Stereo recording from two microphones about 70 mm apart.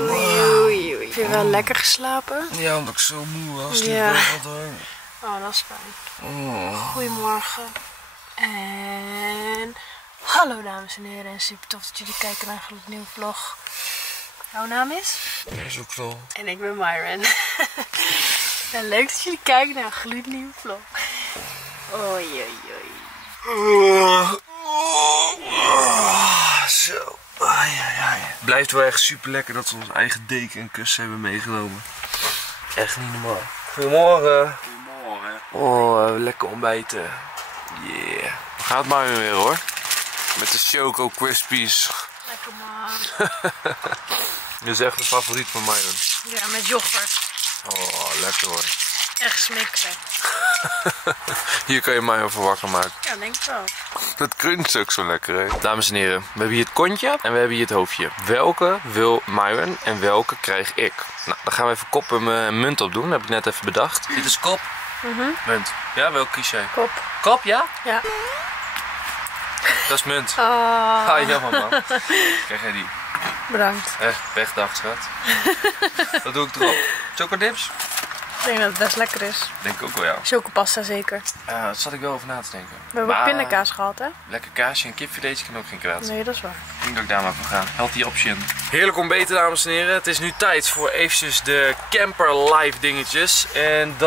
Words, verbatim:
Oei, oei, oei. Heb je wel lekker geslapen? Ja, omdat ik zo moe was. Ja. Oh, dat is fijn. Oh. Goedemorgen. En hallo dames en heren. En super tof dat jullie kijken naar een nieuwe vlog. Jouw naam is? Zoekvlog. En ik ben Myron. En leuk dat jullie kijken naar een gloednieuwe vlog. Oei, oei, oei. Uh, uh, zo. Ai, ai, ai. Het blijft wel echt super lekker dat we ons eigen deken en kussen hebben meegenomen. Echt niet normaal. Goedemorgen. Goedemorgen. Oh, lekker ontbijten. Yeah. Gaat maar weer hoor. Met de Choco Crispies. Lekker man. Dit is echt een favoriet van mij. Ja, met yoghurt. Oh, lekker hoor. Echt smikken. Hier kan je mij over wakker maken. Ja, denk ik wel. Dat cruncht ook zo lekker, hè. Dames en heren, we hebben hier het kontje en we hebben hier het hoofdje. Welke wil Myron en welke krijg ik? Nou, dan gaan we even kop en uh, munt op doen. Dat heb ik net even bedacht. Dit is kop. Mm-hmm. Munt. Ja, welke kies jij? Kop. Kop, ja? Ja. Dat is munt. Oh. Ah, jammer man. Krijg jij die? Bedankt. Echt, wegdacht, schat. Wat doe ik erop? Chocodips? Ik denk dat het best lekker is. Denk ik ook wel, ja. Chocopasta zeker. Ja, uh, dat zat ik wel over na te denken. We hebben maar, ook pindakaas gehad, hè? Lekker kaasje en kipfiletjes kan ook geen kwaad. Nee, dat is waar. Ik denk dat ik daar maar voor ga. Healthy option. Heerlijk ontbeten, dames en heren. Het is nu tijd voor eventjes de camper live dingetjes. En dat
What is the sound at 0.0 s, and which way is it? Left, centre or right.
Speech, centre.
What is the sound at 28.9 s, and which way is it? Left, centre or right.
Speech, centre.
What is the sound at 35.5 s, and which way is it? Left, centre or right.
Speech, left.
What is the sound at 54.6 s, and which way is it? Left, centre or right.
Speech, centre.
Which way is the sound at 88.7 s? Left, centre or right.
Centre.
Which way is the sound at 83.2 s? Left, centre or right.
Left.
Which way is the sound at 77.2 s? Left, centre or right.
Centre.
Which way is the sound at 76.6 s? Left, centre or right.
Left.